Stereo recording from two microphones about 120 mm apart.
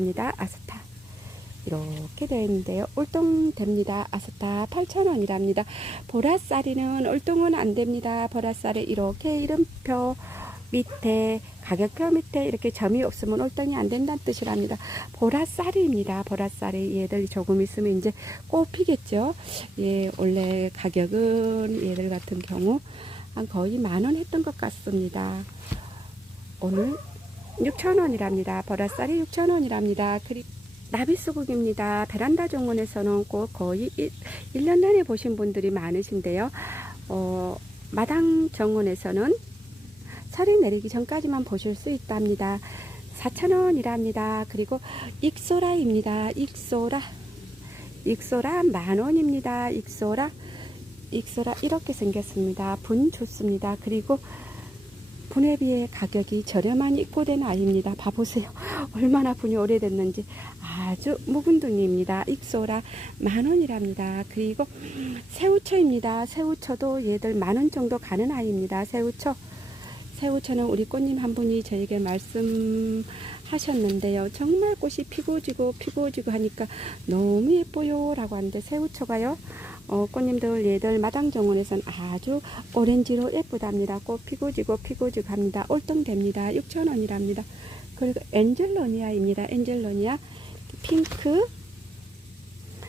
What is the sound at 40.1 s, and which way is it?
A woman's voice, 25° right (ahead or behind).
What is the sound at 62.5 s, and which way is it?
Speech, 50° right (ahead or behind).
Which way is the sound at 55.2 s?
20° right (ahead or behind).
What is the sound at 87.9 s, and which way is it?
Speech, 55° right (ahead or behind).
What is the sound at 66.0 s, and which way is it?
Speech, 40° right (ahead or behind).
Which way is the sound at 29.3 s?
40° right (ahead or behind).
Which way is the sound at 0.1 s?
20° right (ahead or behind).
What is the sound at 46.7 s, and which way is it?
Speech, 40° right (ahead or behind).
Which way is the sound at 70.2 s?
45° right (ahead or behind).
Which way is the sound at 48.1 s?
20° right (ahead or behind).